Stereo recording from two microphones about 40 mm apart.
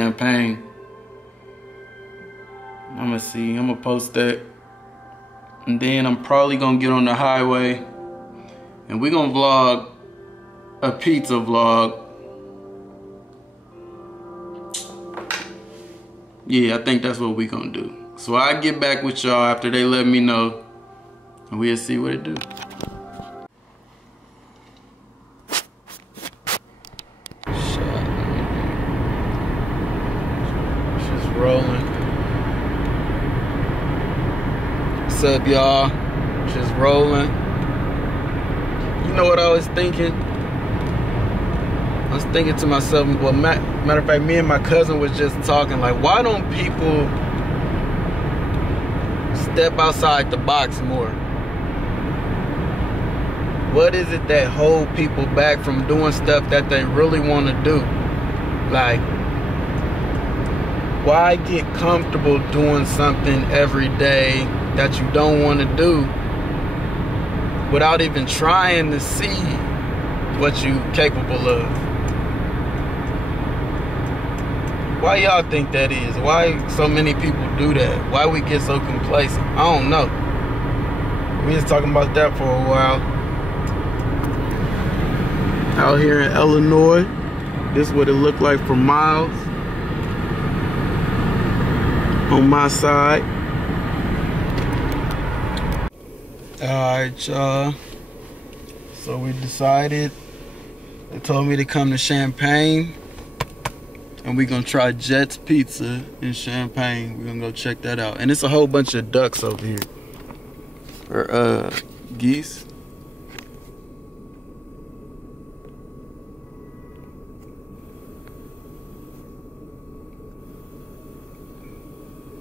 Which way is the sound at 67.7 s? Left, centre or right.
Centre.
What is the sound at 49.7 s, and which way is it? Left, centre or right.
Speech, centre.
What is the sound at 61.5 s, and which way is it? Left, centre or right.
Speech, centre.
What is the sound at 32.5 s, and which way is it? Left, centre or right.
Vehicle, centre.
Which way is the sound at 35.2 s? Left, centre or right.
Centre.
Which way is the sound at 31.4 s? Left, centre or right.
Centre.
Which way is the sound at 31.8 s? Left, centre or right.
Right.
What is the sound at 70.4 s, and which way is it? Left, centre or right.
Speech, centre.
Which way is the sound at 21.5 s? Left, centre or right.
Centre.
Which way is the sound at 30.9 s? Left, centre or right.
Centre.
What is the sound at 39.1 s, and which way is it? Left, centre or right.
Speech, centre.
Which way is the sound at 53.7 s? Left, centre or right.
Centre.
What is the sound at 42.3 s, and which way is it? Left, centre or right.
Speech, centre.